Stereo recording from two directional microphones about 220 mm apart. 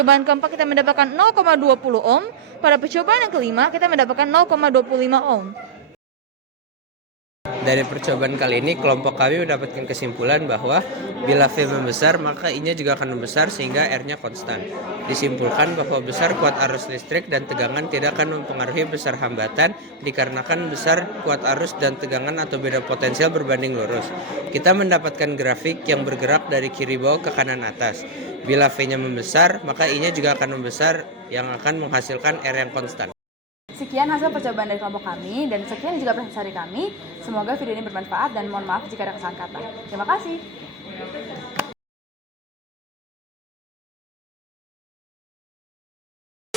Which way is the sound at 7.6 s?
50° right (ahead or behind).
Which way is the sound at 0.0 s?
50° right (ahead or behind).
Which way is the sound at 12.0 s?
85° right.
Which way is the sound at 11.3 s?
70° right (ahead or behind).